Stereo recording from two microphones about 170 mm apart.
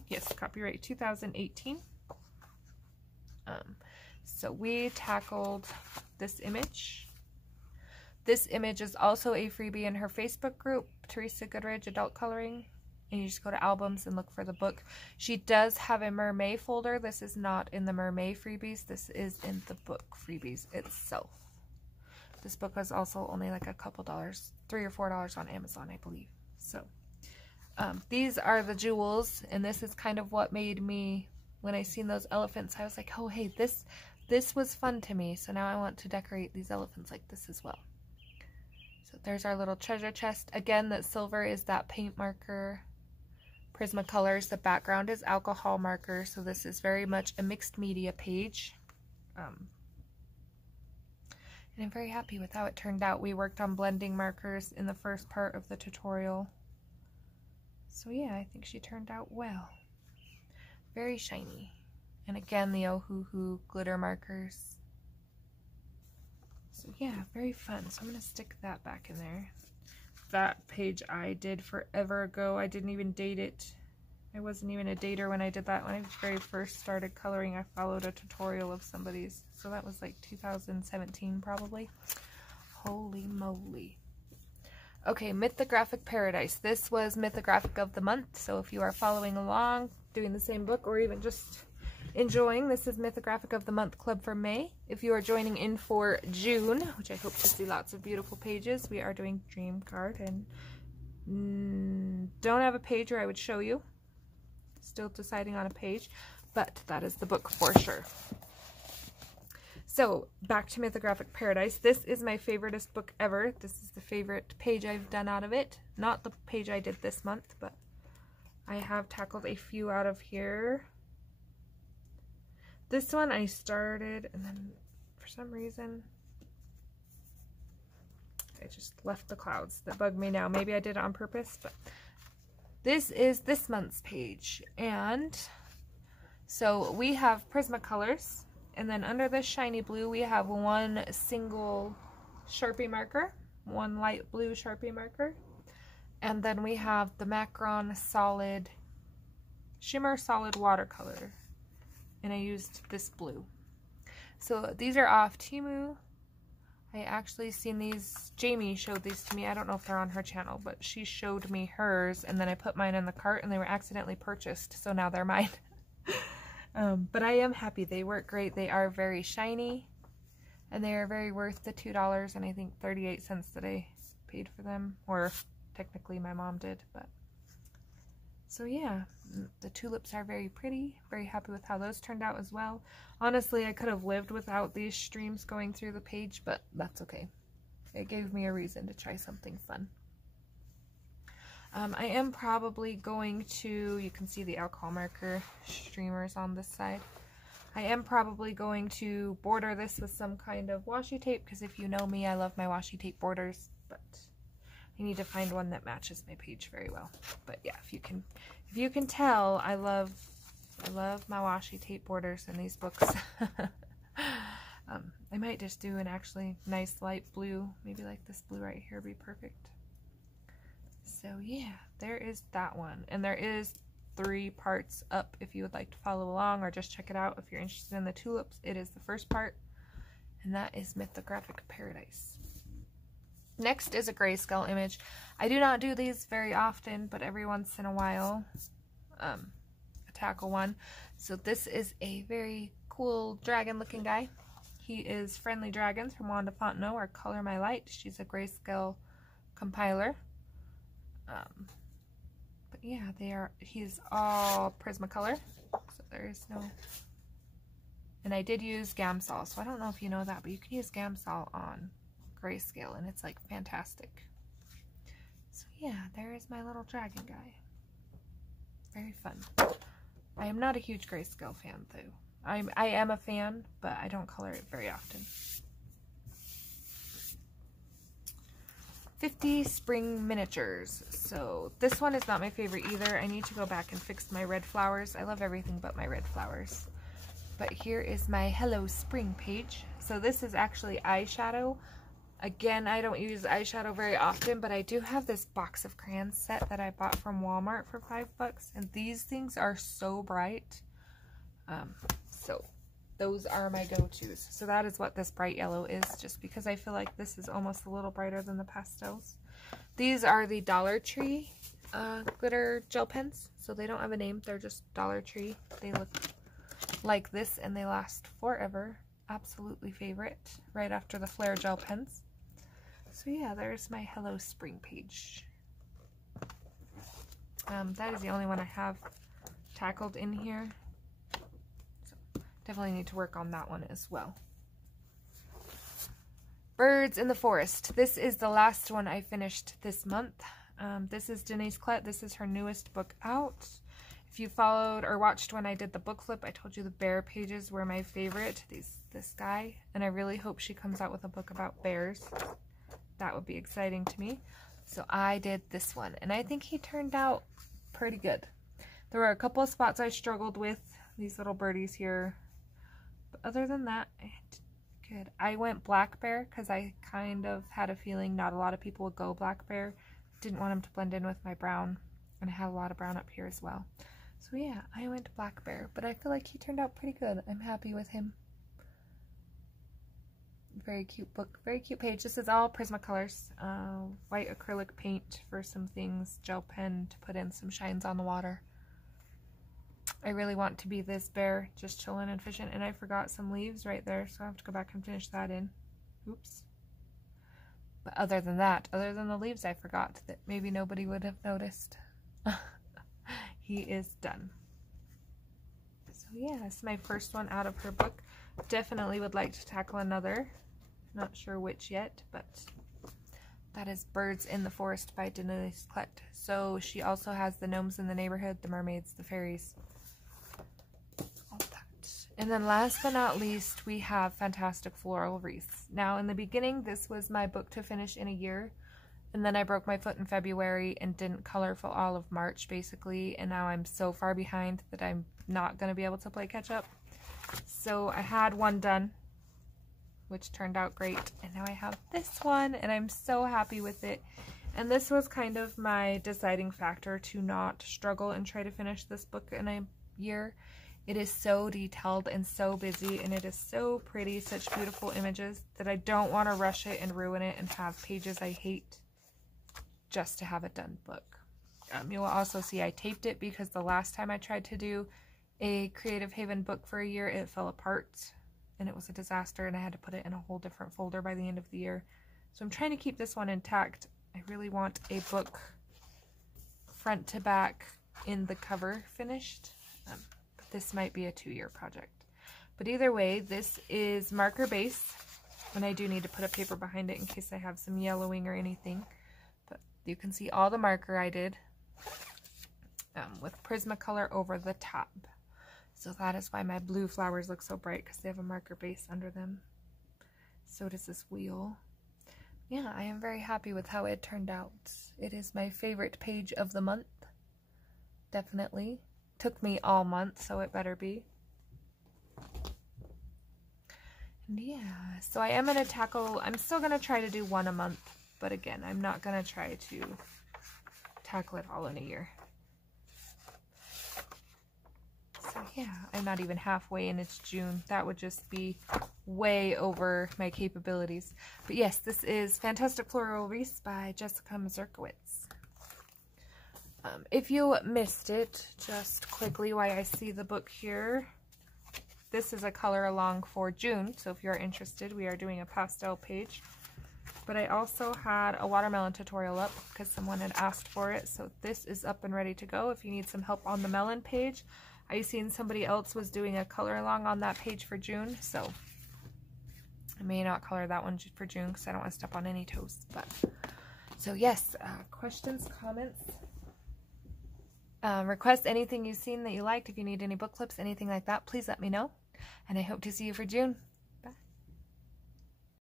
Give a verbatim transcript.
Yes, copyright two thousand eighteen. Um, so we tackled this image. This image is also a freebie in her Facebook group, Teresa Goodridge Adult Coloring. And you just go to albums and look for the book. She does have a Mermaid folder. This is not in the Mermaid freebies. This is in the book freebies itself. This book was also only like a couple dollars, three or four dollars on Amazon, I believe. So um, these are the jewels, and this is kind of what made me, when I seen those elephants, I was like, oh hey, this this was fun to me. So now I want to decorate these elephants like this as well. So there's our little treasure chest. Again, that silver is that paint marker Prismacolors. The background is alcohol marker, so this is very much a mixed media page. Um, and I'm very happy with how it turned out. We worked on blending markers in the first part of the tutorial. So yeah, I think she turned out well. Very shiny. And again, the Ohuhu glitter markers. So yeah, very fun. So I'm going to stick that back in there. That page I did forever ago. I didn't even date it. I wasn't even a dater when I did that. When I very first started coloring, I followed a tutorial of somebody's. So that was like two thousand seventeen probably. Holy moly. Okay, Mythographic Paradise. This was Mythographic of the Month. So if you are following along, doing the same book, or even just enjoying, this is Mythographic of the Month Club for May. If you are joining in for June, which I hope to see lots of beautiful pages, we are doing Dream Card, and mm, don't have a page where I would show you. Still deciding on a page, but that is the book for sure. So back to Mythographic Paradise. This is my favoriteest book ever. This is the favorite page I've done out of it. Not the page I did this month, but I have tackled a few out of here. This one I started, and then for some reason I just left the clouds that bug me now. Maybe I did it on purpose, but this is this month's page. And so we have Prismacolors, and then under this shiny blue we have one single Sharpie marker, one light blue Sharpie marker, and then we have the Macron Solid Shimmer Solid Watercolor. And I used this blue. So these are off Temu. I actually seen these, Jamie showed these to me. I don't know if they're on her channel, but she showed me hers, and then I put mine in the cart, and they were accidentally purchased, so now they're mine. um, but I am happy. They work great. They are very shiny, and they are very worth the two dollars and I think thirty-eight cents that I paid for them, or technically my mom did, but so yeah, the tulips are very pretty. Very happy with how those turned out as well. Honestly, I could have lived without these streams going through the page, but that's okay. It gave me a reason to try something fun. Um, I am probably going to, you can see the alcohol marker streamers on this side. I am probably going to border this with some kind of washi tape, because if you know me, I love my washi tape borders, but I need to find one that matches my page very well. But yeah, if you can, if you can tell, I love, I love my washi tape borders in these books. um, I might just do an actually nice light blue, maybe like this blue right here, be perfect. So yeah, there is that one, and there is three parts up if you would like to follow along or just check it out if you're interested in the tulips. It is the first part, and that is Mythographic Paradise. Next is a grayscale image. I do not do these very often, but every once in a while um, I tackle one. So this is a very cool dragon looking guy. He is Friendly Dragons from Wanda Fontenot, or Color My Light. She's a grayscale compiler. Um, but yeah, they are, he's all Prismacolor, so there is no, and I did use Gamsol, so I don't know if you know that, but you can use Gamsol on grayscale, and it's like fantastic. So yeah, there is my little dragon guy. Very fun. I am not a huge grayscale fan though. I'm, I am a fan, but I don't color it very often. fifty Spring Miniatures. So this one is not my favorite either. I need to go back and fix my red flowers. I love everything but my red flowers. But here is my Hello Spring page. So this is actually eyeshadow. Again, I don't use eyeshadow very often, but I do have this box of crayons set that I bought from Walmart for five bucks, and these things are so bright. Um, so those are my go-tos. So that is what this bright yellow is, just because I feel like this is almost a little brighter than the pastels. These are the Dollar Tree uh, glitter gel pens. So they don't have a name. They're just Dollar Tree. They look like this and they last forever. Absolutely favorite. Right after the Flare gel pens. So yeah, there's my Hello Spring page. Um, that is the only one I have tackled in here. So definitely need to work on that one as well. Birds in the Forest. This is the last one I finished this month. Um, this is Denise Klett. This is her newest book out. If you followed or watched when I did the book flip, I told you the bear pages were my favorite. These, this guy. And I really hope she comes out with a book about bears. That would be exciting to me. So I did this one. And I think he turned out pretty good. There were a couple of spots I struggled with. These little birdies here. But other than that, I did good. I went black bear because I kind of had a feeling not a lot of people would go black bear. Didn't want him to blend in with my brown. And I have a lot of brown up here as well. So yeah, I went black bear, but I feel like he turned out pretty good. I'm happy with him. Very cute book, very cute page. This is all Prismacolors, uh, white acrylic paint for some things, gel pen to put in some shines on the water. I really want to be this bear, just chilling and fishing, and I forgot some leaves right there, so I have to go back and finish that in. Oops. But other than that, other than the leaves I forgot that maybe nobody would have noticed. He is done. So yeah, this is my first one out of her book. Definitely would like to tackle another. Not sure which yet, but that is Birds in the Forest by Denise Klett. So she also has the Gnomes in the Neighborhood, the Mermaids, the Fairies, all that. And then last but not least, we have Fantastic Floral Wreaths. Now in the beginning, this was my book to finish in a year. And then I broke my foot in February and didn't color for all of March, basically. And now I'm so far behind that I'm not going to be able to play catch up. So I had one done, which turned out great. And now I have this one, and I'm so happy with it. And this was kind of my deciding factor to not struggle and try to finish this book in a year. It is so detailed and so busy, and it is so pretty, such beautiful images, that I don't want to rush it and ruin it and have pages I hate just to have a done book. Um, you will also see I taped it because the last time I tried to do a Creative Haven book for a year, it fell apart and it was a disaster, and I had to put it in a whole different folder by the end of the year. So I'm trying to keep this one intact. I really want a book front to back in the cover finished, um, but this might be a two-year project. But either way, this is marker base, and I do need to put a paper behind it in case I have some yellowing or anything. You can see all the marker I did um, with Prismacolor over the top. So that is why my blue flowers look so bright, because they have a marker base under them. So does this wheel. Yeah, I am very happy with how it turned out. It is my favorite page of the month. Definitely. Took me all month, so it better be. And yeah, so I am going to tackle, I'm still going to try to do one a month. But again, I'm not going to try to tackle it all in a year. So yeah, I'm not even halfway and it's June. That would just be way over my capabilities. But yes, this is Fantastic Floral Wreaths by Jessica Mazurkiewicz. Um, if you missed it, just quickly while I see the book here, this is a color along for June. So if you're interested, we are doing a pastel page. But I also had a watermelon tutorial up because someone had asked for it. So this is up and ready to go. If you need some help on the melon page, I seen somebody else was doing a color along on that page for June. So I may not color that one for June because I don't want to step on any toes. But so yes, uh, questions, comments, um, request anything you've seen that you liked. If you need any book clips, anything like that, please let me know. And I hope to see you for June.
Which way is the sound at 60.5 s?
Centre (ahead or behind).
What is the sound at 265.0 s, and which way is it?
Speech, centre (ahead or behind).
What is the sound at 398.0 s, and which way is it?
Speech, centre (ahead or behind).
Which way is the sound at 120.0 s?
5° left (ahead or behind).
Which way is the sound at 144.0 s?
10° left (ahead or behind).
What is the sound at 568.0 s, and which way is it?
Speech, centre (ahead or behind).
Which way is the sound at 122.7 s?
5° left (ahead or behind).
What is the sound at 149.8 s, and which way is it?
A woman's voice, centre (ahead or behind).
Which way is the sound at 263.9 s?
Centre (ahead or behind).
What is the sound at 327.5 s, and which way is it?
Speech, 5° left (ahead or behind).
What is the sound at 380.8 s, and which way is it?
A woman's voice, 20° right (ahead or behind).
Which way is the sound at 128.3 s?
5° left (ahead or behind).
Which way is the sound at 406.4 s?
5° left (ahead or behind).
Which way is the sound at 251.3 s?
Centre (ahead or behind).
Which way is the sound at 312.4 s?
Centre (ahead or behind).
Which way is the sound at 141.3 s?
10° left (ahead or behind).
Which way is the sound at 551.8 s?
5° left (ahead or behind).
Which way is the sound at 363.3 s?
5° left (ahead or behind).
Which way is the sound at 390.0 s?
Centre (ahead or behind).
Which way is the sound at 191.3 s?
5° left (ahead or behind).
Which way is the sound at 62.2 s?
Centre (ahead or behind).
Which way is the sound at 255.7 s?
5° left (ahead or behind).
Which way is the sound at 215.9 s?
Centre (ahead or behind).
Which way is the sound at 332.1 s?
Centre (ahead or behind).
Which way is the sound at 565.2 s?
20° right (ahead or behind).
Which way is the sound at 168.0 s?
Centre (ahead or behind).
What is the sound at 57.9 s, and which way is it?
A woman's voice, centre (ahead or behind).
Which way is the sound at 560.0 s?
Centre (ahead or behind).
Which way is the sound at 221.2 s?
Centre (ahead or behind).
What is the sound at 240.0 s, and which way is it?
A woman's voice, centre (ahead or behind).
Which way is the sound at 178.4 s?
Centre (ahead or behind).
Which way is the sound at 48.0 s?
Centre (ahead or behind).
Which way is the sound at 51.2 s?
Centre (ahead or behind).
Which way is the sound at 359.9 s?
Centre (ahead or behind).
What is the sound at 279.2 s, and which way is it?
Speech, centre (ahead or behind).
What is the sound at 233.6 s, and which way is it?
Speech, centre (ahead or behind).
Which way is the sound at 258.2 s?
Centre (ahead or behind).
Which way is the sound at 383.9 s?
5° left (ahead or behind).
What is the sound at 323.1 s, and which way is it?
Speech, centre (ahead or behind).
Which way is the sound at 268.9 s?
Centre (ahead or behind).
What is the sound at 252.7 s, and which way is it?
A woman's voice, 5° left (ahead or behind).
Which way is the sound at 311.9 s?
5° right (ahead or behind).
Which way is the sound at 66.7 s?
Centre (ahead or behind).